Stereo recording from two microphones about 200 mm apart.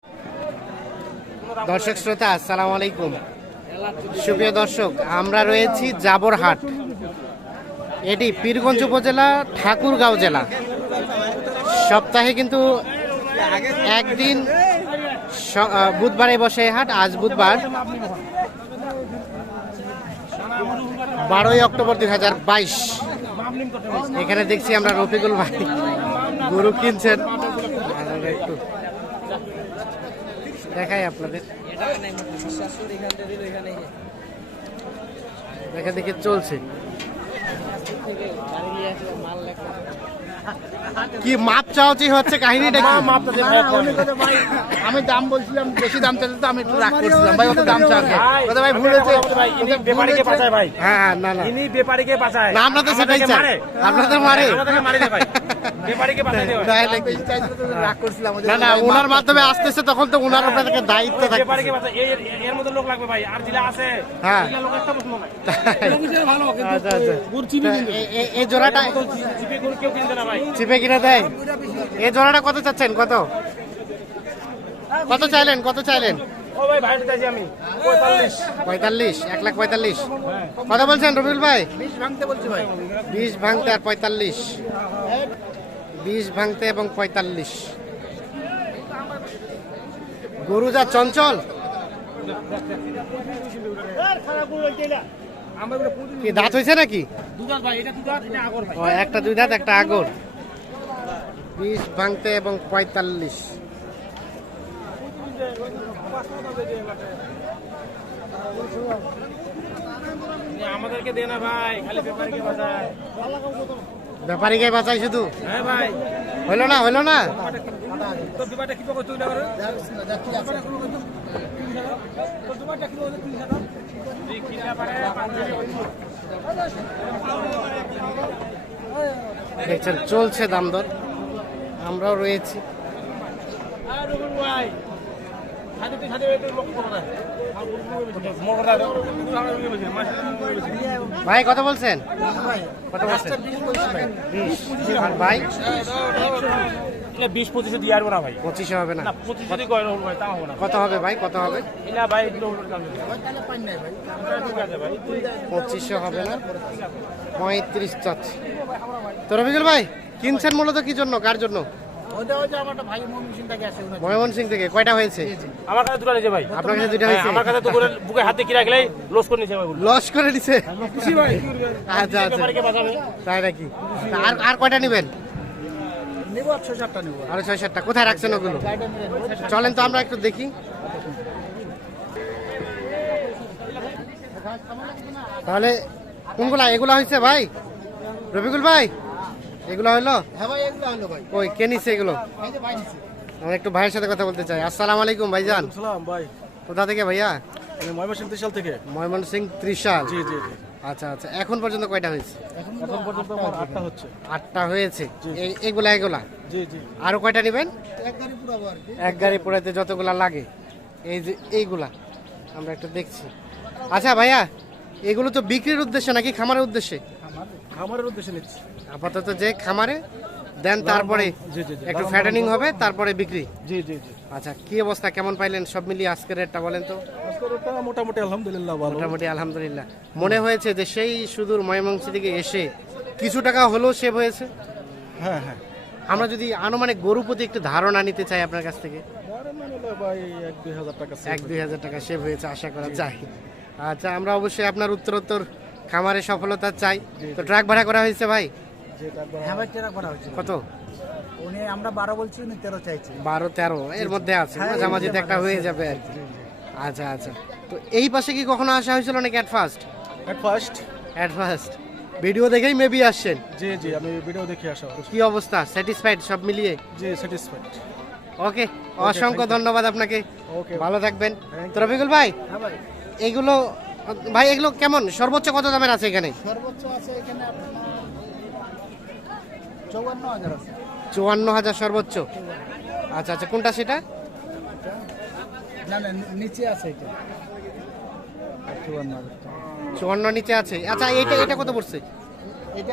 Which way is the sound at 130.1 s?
Centre (ahead or behind).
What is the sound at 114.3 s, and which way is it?
A man's voice, 5° left (ahead or behind).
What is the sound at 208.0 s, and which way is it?
Speech, 50° left (ahead or behind).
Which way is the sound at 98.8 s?
Centre (ahead or behind).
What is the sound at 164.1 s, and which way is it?
Speech, 5° left (ahead or behind).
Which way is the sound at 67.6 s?
5° left (ahead or behind).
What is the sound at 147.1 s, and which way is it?
A man's voice, 25° left (ahead or behind).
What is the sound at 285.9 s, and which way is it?
Speech, 55° right (ahead or behind).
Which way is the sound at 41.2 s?
Centre (ahead or behind).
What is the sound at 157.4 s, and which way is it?
A man's voice, 5° left (ahead or behind).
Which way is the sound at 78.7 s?
Centre (ahead or behind).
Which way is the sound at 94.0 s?
25° left (ahead or behind).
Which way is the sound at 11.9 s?
Centre (ahead or behind).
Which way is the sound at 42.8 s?
20° right (ahead or behind).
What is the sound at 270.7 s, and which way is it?
A man's voice, centre (ahead or behind).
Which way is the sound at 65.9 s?
40° right (ahead or behind).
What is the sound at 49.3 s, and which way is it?
A man's voice, 25° right (ahead or behind).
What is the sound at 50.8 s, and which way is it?
A man's voice, centre (ahead or behind).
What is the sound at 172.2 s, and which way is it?
Speech, 40° right (ahead or behind).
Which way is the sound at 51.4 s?
15° right (ahead or behind).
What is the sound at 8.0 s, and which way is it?
Speech, centre (ahead or behind).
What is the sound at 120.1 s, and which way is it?
Speech, 25° right (ahead or behind).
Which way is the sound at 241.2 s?
5° right (ahead or behind).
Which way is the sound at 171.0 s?
55° right (ahead or behind).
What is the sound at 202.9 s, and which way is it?
Speech, 30° left (ahead or behind).